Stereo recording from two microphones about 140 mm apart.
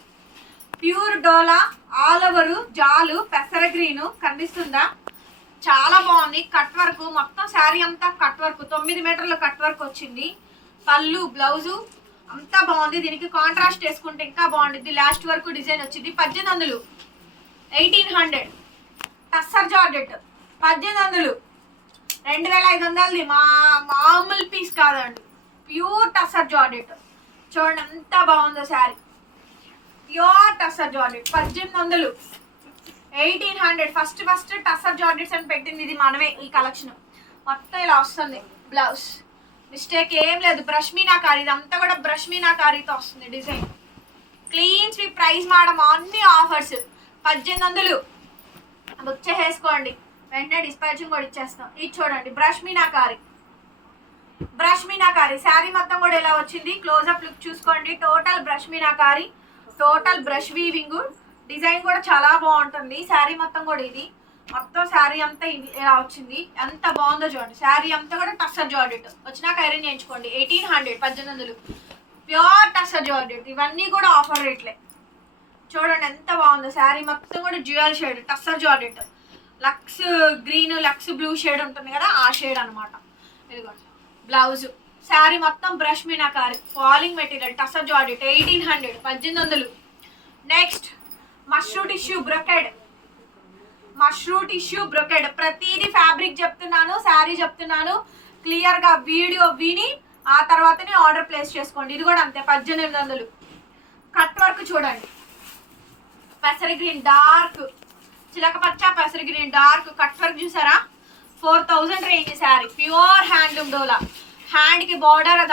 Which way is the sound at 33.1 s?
5° right (ahead or behind).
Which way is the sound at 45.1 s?
15° right (ahead or behind).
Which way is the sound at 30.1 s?
15° right (ahead or behind).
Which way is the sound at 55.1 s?
15° right (ahead or behind).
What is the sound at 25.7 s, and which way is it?
A woman's voice, 10° right (ahead or behind).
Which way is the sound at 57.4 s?
15° right (ahead or behind).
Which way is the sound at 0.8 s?
10° right (ahead or behind).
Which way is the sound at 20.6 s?
10° right (ahead or behind).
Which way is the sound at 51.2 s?
20° right (ahead or behind).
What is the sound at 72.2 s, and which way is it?
A woman's voice, 10° right (ahead or behind).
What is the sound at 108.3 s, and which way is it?
A woman's voice, 15° right (ahead or behind).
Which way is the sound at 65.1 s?
10° right (ahead or behind).